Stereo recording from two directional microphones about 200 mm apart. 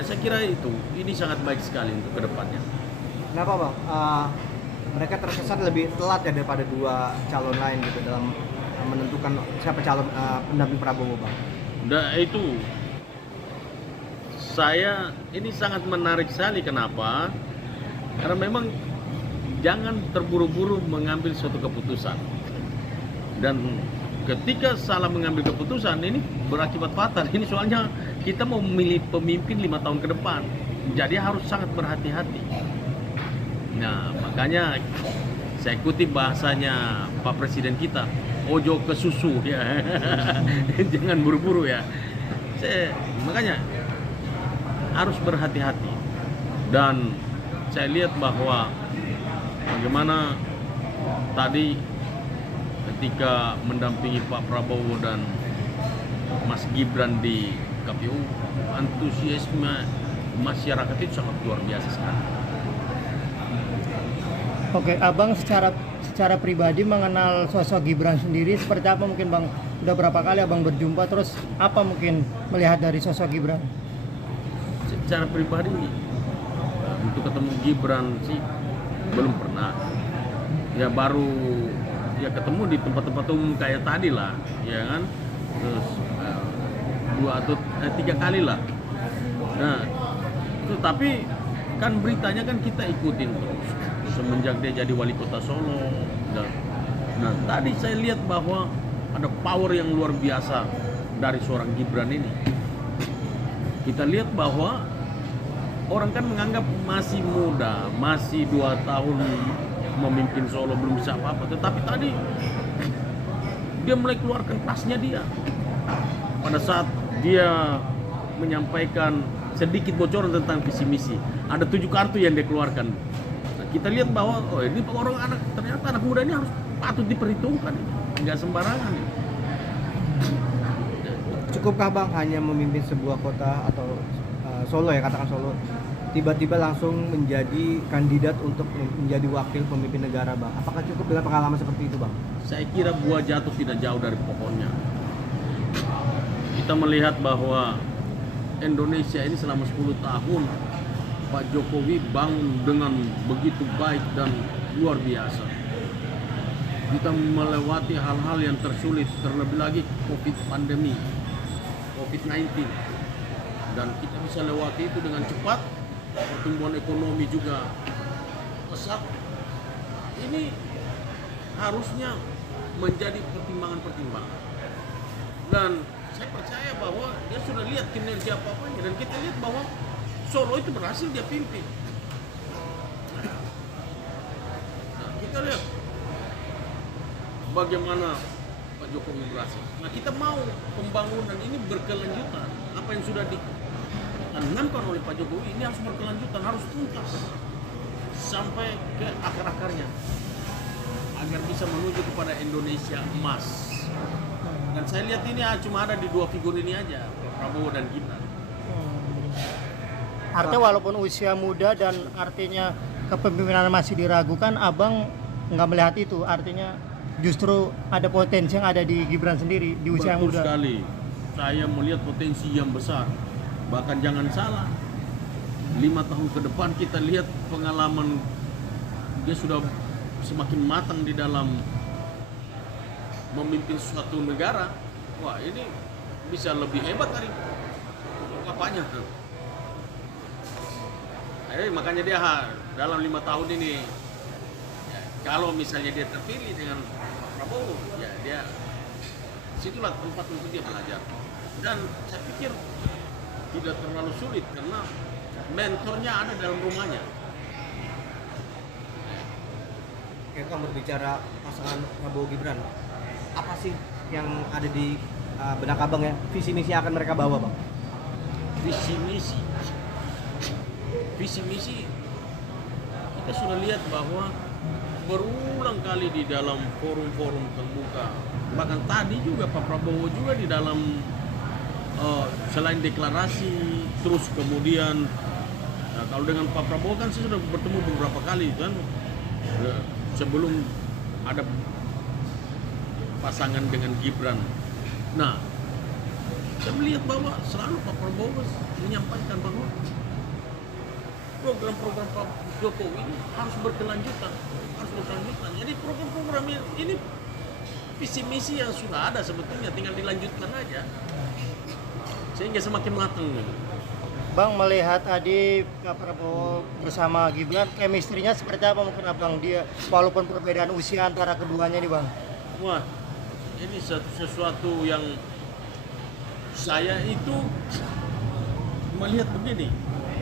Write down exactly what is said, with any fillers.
Saya kira itu, ini sangat baik sekali untuk kedepannya. Kenapa Bang? Uh, mereka terkesan lebih telat ya daripada dua calon lain gitu dalam menentukan siapa calon uh, pendamping Prabowo Bang? Nah itu, saya ini sangat menarik sekali. Kenapa? Karena memang jangan terburu-buru mengambil suatu keputusan. Dan ketika salah mengambil keputusan ini berakibat fatal. Ini soalnya kita mau memilih pemimpin lima tahun ke depan. Jadi harus sangat berhati-hati. Nah makanya saya kutip bahasanya Pak Presiden kita, ojo ke susu ya. Jangan buru-buru ya. Saya, makanya harus berhati-hati. Dan saya lihat bahwa bagaimana tadi ketika mendampingi Pak Prabowo dan Mas Gibran di K P U, antusiasme masyarakat itu sangat luar biasa sekali. Oke, Abang secara secara pribadi mengenal sosok Gibran sendiri seperti apa mungkin Bang? Udah berapa kali Abang berjumpa, terus apa mungkin melihat dari sosok Gibran? Secara pribadi untuk ketemu Gibran sih belum pernah. Ya baru ya ketemu di tempat-tempat umum kayak tadi lah, ya kan? Terus uh, dua atau eh, tiga kali lah. Nah, itu tapi kan beritanya kan kita ikutin terus semenjak dia jadi wali kota Solo. Dan, nah tadi saya lihat bahwa ada power yang luar biasa dari seorang Gibran ini. Kita lihat bahwa orang kan menganggap masih muda, masih dua tahun memimpin Solo belum bisa apa-apa. Tetapi tadi dia mulai keluarkan tasnya dia. Pada saat dia menyampaikan sedikit bocoran tentang visi misi, ada tujuh kartu yang dia keluarkan. Nah, kita lihat bahwa oh ini orang anak ternyata anak muda ini harus patut diperhitungkan, nggak sembarangan. Cukupkah Bang hanya memimpin sebuah kota atau uh, Solo ya katakan Solo, tiba-tiba langsung menjadi kandidat untuk menjadi wakil pemimpin negara Bang? Apakah cukup dengan pengalaman seperti itu Bang? Saya kira buah jatuh tidak jauh dari pohonnya. Kita melihat bahwa Indonesia ini selama sepuluh tahun Pak Jokowi bangun dengan begitu baik dan luar biasa. Kita melewati hal-hal yang tersulit, terlebih lagi COVID pandemi, COVID sembilan belas. Dan kita bisa lewati itu dengan cepat. Pertumbuhan ekonomi juga pesat. Ini harusnya menjadi pertimbangan-pertimbangan. Dan saya percaya bahwa dia sudah lihat kinerja apa-apanya. Dan kita lihat bahwa Solo itu berhasil dia pimpin. Nah, kita lihat bagaimana Pak Jokowi berhasil. Nah, kita mau pembangunan ini berkelanjutan. Apa yang sudah ditanamkan oleh Pak Jokowi ini harus berkelanjutan, harus tuntas sampai ke akar-akarnya agar bisa menuju kepada Indonesia emas. Dan saya lihat ini cuma ada di dua figur ini aja, Prabowo dan Gibran. Hmm. Artinya walaupun usia muda dan artinya kepemimpinan masih diragukan, Abang nggak melihat itu. Artinya justru ada potensi yang ada di Gibran sendiri di usia yang muda. Betul sekali. Saya melihat potensi yang besar. Bahkan jangan salah, lima tahun ke depan kita lihat pengalaman dia sudah semakin matang di dalam memimpin suatu negara. Wah, ini bisa lebih hebat dari bapaknya. Eh, makanya dia dalam lima tahun ini, ya, kalau misalnya dia terpilih dengan Pak Prabowo, ya dia situlah tempat untuk dia belajar. Dan saya pikir tidak terlalu sulit karena mentornya ada dalam rumahnya. Kita berbicara pasangan Prabowo Gibran, apa sih yang ada di uh, benak Abang ya, visi misi yang akan mereka bawa, Bang? Visi misi, visi misi kita sudah lihat bahwa berulang kali di dalam forum-forum terbuka, bahkan tadi juga Pak Prabowo juga di dalam uh, selain deklarasi, terus kemudian uh, kalau dengan Pak Prabowo kan saya sudah bertemu beberapa kali kan. Uh, sebelum ada pasangan dengan Gibran. Nah, saya melihat bahwa selalu Pak Prabowo menyampaikan bahwa program-program Pak Jokowi ini harus berkelanjutan, harus berkelanjutan. Jadi program-program ini visi misi yang sudah ada sebetulnya, tinggal dilanjutkan aja sehingga semakin matang. Bang, melihat tadi Pak Prabowo bersama Gibran, chemistry-nya seperti apa mungkin Abang dia, walaupun perbedaan usia antara keduanya nih, Bang? Wah, ini sesuatu yang saya itu melihat begini.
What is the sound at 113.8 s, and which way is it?
Speech, centre (ahead or behind).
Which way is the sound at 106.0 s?
Centre (ahead or behind).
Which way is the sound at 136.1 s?
15° left (ahead or behind).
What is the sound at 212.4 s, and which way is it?
Speech, 30° right (ahead or behind).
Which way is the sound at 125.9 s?
Centre (ahead or behind).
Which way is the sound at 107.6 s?
5° right (ahead or behind).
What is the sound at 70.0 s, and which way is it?
Speech, 40° right (ahead or behind).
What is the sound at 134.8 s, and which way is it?
Speech, 15° left (ahead or behind).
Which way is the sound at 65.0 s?
35° right (ahead or behind).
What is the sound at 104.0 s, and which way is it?
Speech, 5° right (ahead or behind).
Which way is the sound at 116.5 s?
Centre (ahead or behind).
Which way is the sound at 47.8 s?
Centre (ahead or behind).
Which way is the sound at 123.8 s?
Centre (ahead or behind).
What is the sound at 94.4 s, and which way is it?
Speech, centre (ahead or behind).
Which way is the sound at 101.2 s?
Centre (ahead or behind).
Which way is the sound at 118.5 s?
Centre (ahead or behind).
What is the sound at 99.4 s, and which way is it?
Speech, centre (ahead or behind).